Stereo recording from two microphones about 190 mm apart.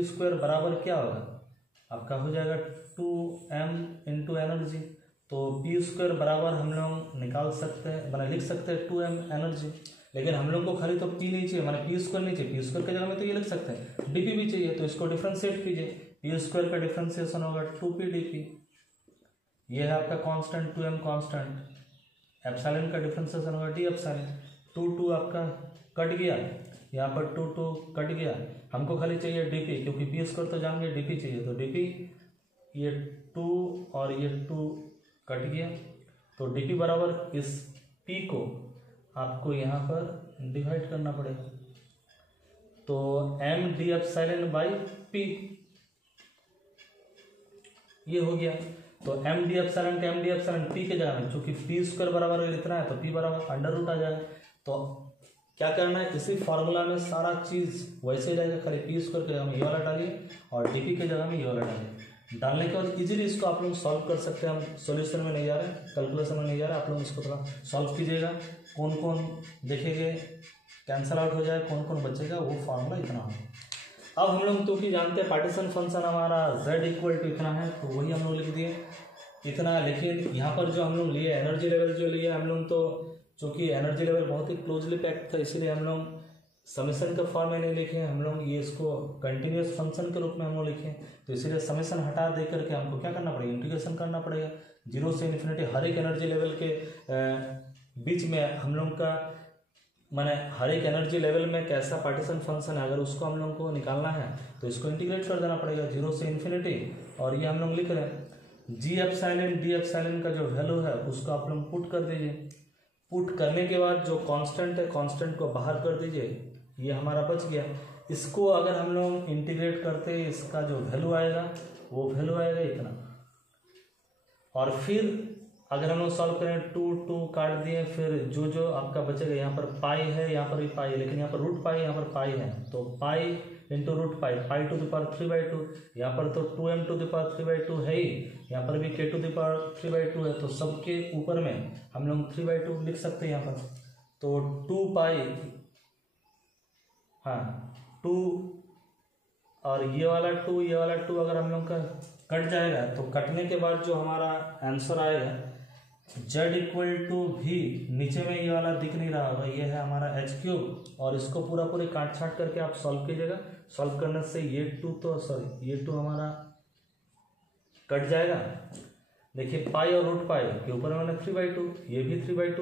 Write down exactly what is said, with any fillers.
Square बराबर क्या होगा आपका हो जाएगा टू एम इंटू एनर्जी। तो पी स्क्वायर बराबर हम लोग निकाल सकते हैं मैंने लिख सकते हैं टू एम एनर्जी, लेकिन हम लोग को खाली तो पी नहीं चाहिए, मैंने पी स्क्वायर नहीं चाहिए। पी स्क्वायर के जगह में तो ये लिख सकते हैं डी पी भी चाहिए, तो इसको डिफ्रेंशिएट कीजिए। पी स्क्वायर का डिफ्रेंशिएशन होगा टू पी डी पी, ये है आपका constant to M constant. Epsilon का डिफ्रेंशिएशन होगा डी एप्सिलॉन, टू टू आपका कट गया, यहाँ पर टू टू कट गया, हमको खाली चाहिए डी पी, क्योंकि पी स्क्वायर तो जान गए डी पी चाहिए, तो डी पी ये टू और ये टू कट गया, तो डी पी बराबर इस पी को आपको यहाँ पर डिवाइड करना पड़ेगा। तो M D epsilon by P ये हो गया। तो एम डी एप्सिलॉन का एम डी एप्सिलॉन पी के जगह में, चूंकि पी स्क्वायर बराबर इतना है तो पी बराबर अंडर रूट आ जाएगा। तो क्या करना है, इसी फार्मूला में सारा चीज़ वैसे रहेगा, खाली पी स्क्वायर के जगह में ये वाला डालिए और डी पी के जगह में ये वाला डालिए। डालने के बाद इजीली इसको आप लोग सॉल्व कर सकते हैं। हम सॉल्यूशन में नहीं जा रहे हैं, कैलकुलेशन में नहीं जा रहे हैं, आप लोग इसको थोड़ा सॉल्व कीजिएगा। कौन कौन देखेंगे कैंसल आउट हो जाए, कौन कौन बचेगा, वो फार्मूला इतना हो। अब हम लोग तो कि जानते हैं पार्टीशन फंक्शन हमारा z इक्वल टू इतना है, तो वही हम लोग लिख दिए इतना। लेकिन यहाँ पर जो हम लोग लिए एनर्जी लेवल जो लिए हम लोग, तो चूँकि एनर्जी लेवल बहुत ही क्लोजली पैक्ड था, इसीलिए हम लोग समेशन का फॉर्म में नहीं लिखे, हम लोग ये इसको कंटिन्यूस फंक्शन के रूप में हम लोग लिखे। तो इसीलिए समेशन हटा दे करके हमको क्या करना पड़ेगा, इंटीग्रेशन करना पड़ेगा जीरो से इन्फिनिटी। हर एक एनर्जी लेवल के बीच में हम लोग का माने हर एक एनर्जी लेवल में कैसा पार्टीशन फंक्शन है, अगर उसको हम लोग को निकालना है तो इसको इंटीग्रेट कर देना पड़ेगा जीरो से इन्फिनिटी। और ये हम लोग लिख रहे हैं जी एप्सिलॉन डी एप्सिलॉन का जो वैल्यू है उसको आप लोग पुट कर दीजिए। पुट करने के बाद जो कांस्टेंट है कांस्टेंट को बाहर कर दीजिए, ये हमारा बच गया। इसको अगर हम लोग इंटीग्रेट करते हैं, इसका जो वैल्यू आएगा वो वैल्यू आएगा इतना। और फिर अगर हम लोग सॉल्व करें, टू टू काट दिए, फिर जो जो आपका बचेगा, यहाँ पर पाई है, यहाँ पर भी पाई है, लेकिन यहाँ पर रूट पाई, यहाँ पर पाई है, तो pi into root pi, pi to the power three by two, यहाँ पर तो to M to the power three by two है ही, यहाँ पर भी के to the power three by two है, तो सबके ऊपर में हम लोग थ्री बाई टू लिख सकते हैं यहाँ पर। तो टू पाई, हाँ टू और ये वाला टू ये वाला टू अगर हम लोग का कट जाएगा, तो कटने के बाद जो हमारा आंसर आएगा z इक्वल टू भी, नीचे में ये वाला दिख नहीं रहा होगा, ये है हमारा एच क्यूब। और इसको पूरा पूरे काट छाट करके आप सॉल्व कीजिएगा। सॉल्व करने से ये टू तो सॉरी ये टू हमारा कट जाएगा। देखिए पाई और रूट पाई के ऊपर मैंने थ्री बाई टू, ये भी थ्री बाई टू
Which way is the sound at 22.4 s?
10° left (ahead or behind).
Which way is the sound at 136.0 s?
5° left (ahead or behind).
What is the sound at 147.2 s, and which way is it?
A man's voice, 5° left (ahead or behind).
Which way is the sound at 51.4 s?
15° left (ahead or behind).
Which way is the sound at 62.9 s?
20° left (ahead or behind).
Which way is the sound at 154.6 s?
30° left (ahead or behind).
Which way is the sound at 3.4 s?
15° left (ahead or behind).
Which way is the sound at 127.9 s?
5° left (ahead or behind).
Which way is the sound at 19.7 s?
10° left (ahead or behind).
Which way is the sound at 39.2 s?
Centre (ahead or behind).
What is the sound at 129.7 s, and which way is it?
A man's voice, centre (ahead or behind).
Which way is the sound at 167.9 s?
10° left (ahead or behind).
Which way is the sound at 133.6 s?
Centre (ahead or behind).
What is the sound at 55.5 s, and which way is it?
A man's voice, 15° left (ahead or behind).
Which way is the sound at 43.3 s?
Centre (ahead or behind).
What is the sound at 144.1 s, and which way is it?
Mantra, 20° left (ahead or behind).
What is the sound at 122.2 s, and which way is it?
A man's voice, centre (ahead or behind).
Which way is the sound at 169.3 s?
10° left (ahead or behind).